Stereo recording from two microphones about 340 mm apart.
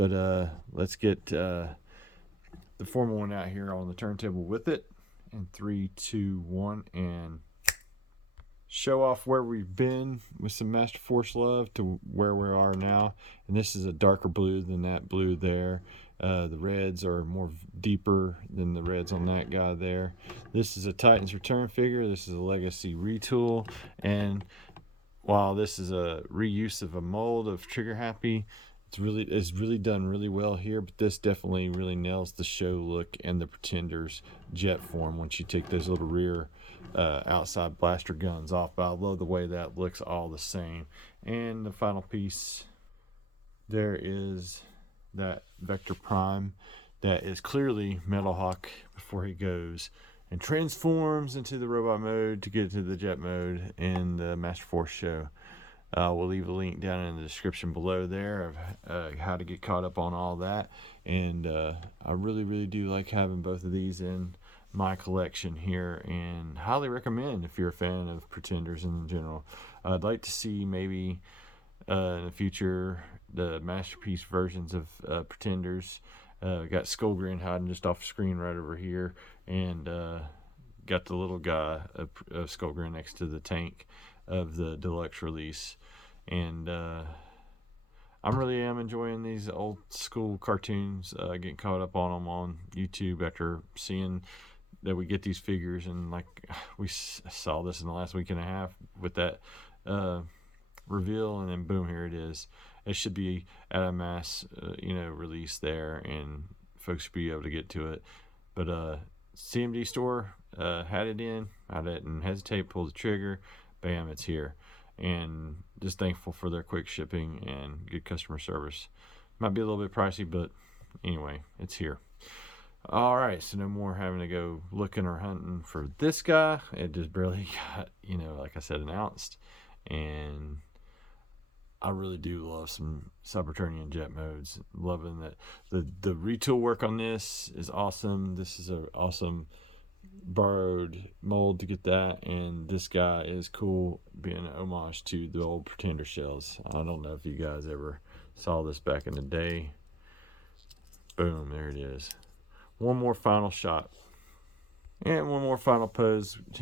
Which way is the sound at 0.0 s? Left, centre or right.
Centre.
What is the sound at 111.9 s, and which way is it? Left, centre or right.
Speech, centre.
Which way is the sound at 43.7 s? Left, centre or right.
Centre.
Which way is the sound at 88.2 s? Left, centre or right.
Centre.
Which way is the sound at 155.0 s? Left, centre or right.
Centre.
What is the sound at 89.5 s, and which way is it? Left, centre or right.
Speech, centre.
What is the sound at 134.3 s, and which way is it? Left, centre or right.
Speech, centre.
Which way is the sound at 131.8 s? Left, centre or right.
Centre.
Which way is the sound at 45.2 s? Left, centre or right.
Centre.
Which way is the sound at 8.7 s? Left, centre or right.
Centre.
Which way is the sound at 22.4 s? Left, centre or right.
Centre.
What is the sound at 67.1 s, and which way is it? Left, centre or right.
Speech, centre.